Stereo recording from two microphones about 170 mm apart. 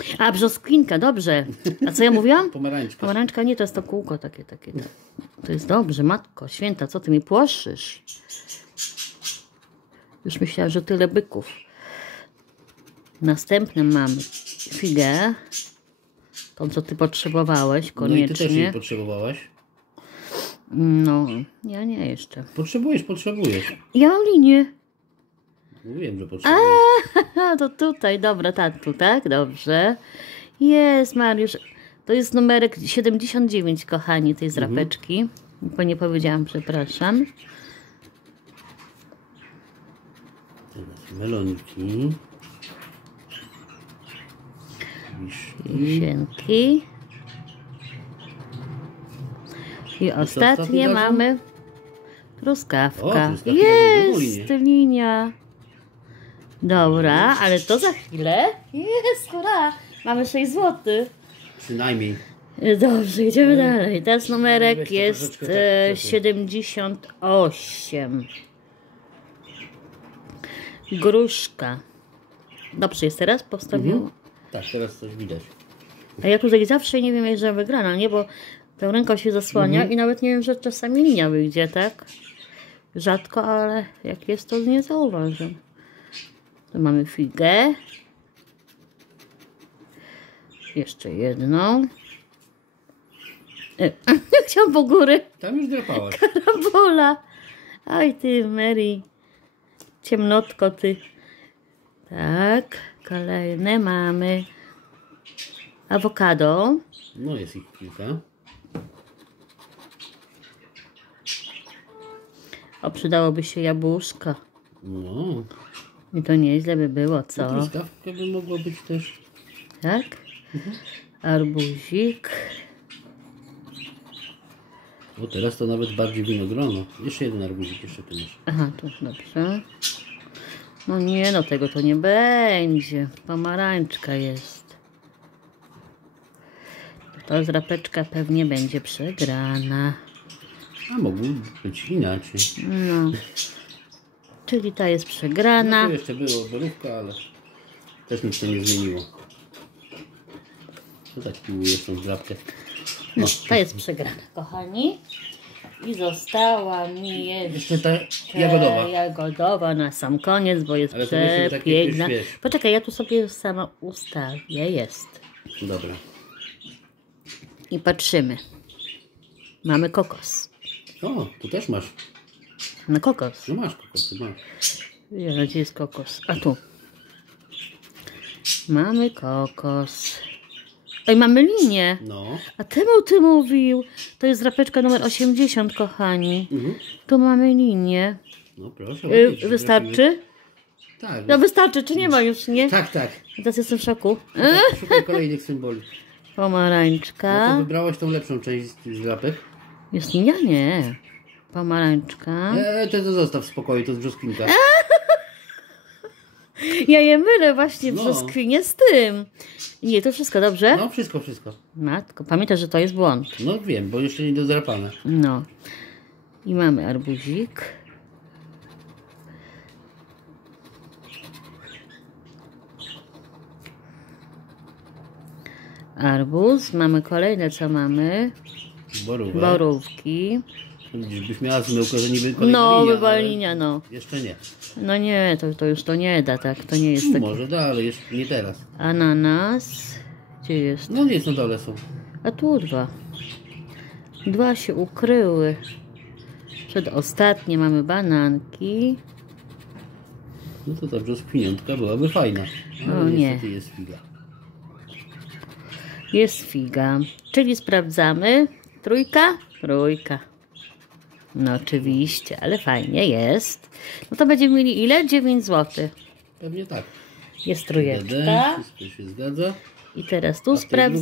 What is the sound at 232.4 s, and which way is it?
Speech, 50° left (ahead or behind).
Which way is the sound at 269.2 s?
50° right (ahead or behind).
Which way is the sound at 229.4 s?
55° left (ahead or behind).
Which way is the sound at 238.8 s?
50° left (ahead or behind).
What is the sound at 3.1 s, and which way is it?
Speech, 50° left (ahead or behind).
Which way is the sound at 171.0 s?
55° right (ahead or behind).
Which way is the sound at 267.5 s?
40° left (ahead or behind).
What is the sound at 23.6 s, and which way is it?
Speech, 55° left (ahead or behind).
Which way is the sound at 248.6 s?
55° left (ahead or behind).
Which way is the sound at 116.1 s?
50° left (ahead or behind).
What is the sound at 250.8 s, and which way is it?
Speech, 50° right (ahead or behind).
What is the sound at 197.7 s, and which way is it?
Speech, 55° right (ahead or behind).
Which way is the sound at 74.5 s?
45° right (ahead or behind).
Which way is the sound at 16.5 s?
55° left (ahead or behind).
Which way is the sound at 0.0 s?
50° left (ahead or behind).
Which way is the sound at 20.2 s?
55° left (ahead or behind).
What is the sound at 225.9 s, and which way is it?
Speech, 50° left (ahead or behind).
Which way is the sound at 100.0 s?
50° left (ahead or behind).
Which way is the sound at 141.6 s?
50° right (ahead or behind).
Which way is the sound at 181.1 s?
50° left (ahead or behind).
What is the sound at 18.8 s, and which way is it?
Speech, 55° right (ahead or behind).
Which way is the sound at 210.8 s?
50° right (ahead or behind).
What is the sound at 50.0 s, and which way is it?
Speech, 55° left (ahead or behind).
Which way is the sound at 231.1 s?
50° right (ahead or behind).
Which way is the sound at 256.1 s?
50° left (ahead or behind).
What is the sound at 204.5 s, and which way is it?
Laughter, 45° left (ahead or behind).